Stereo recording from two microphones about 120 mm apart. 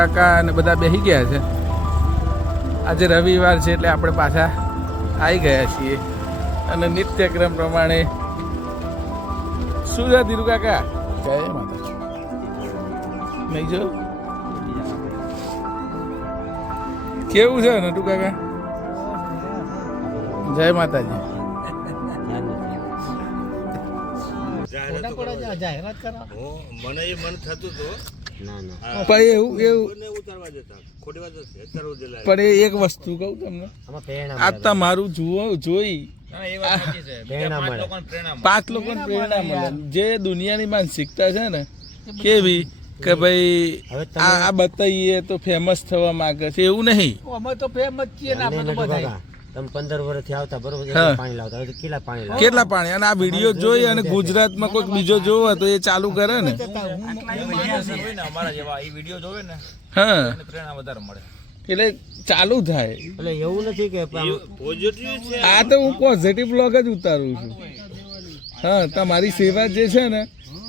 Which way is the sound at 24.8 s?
80° left.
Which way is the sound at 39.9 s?
90° left.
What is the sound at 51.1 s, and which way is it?
Speech, 25° right (ahead or behind).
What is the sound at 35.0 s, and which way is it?
A man's voice, 80° left.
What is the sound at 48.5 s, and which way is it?
Speech, 50° right (ahead or behind).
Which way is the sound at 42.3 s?
55° left (ahead or behind).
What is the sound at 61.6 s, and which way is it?
Speech, 90° left.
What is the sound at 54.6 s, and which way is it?
A man's voice, 65° left (ahead or behind).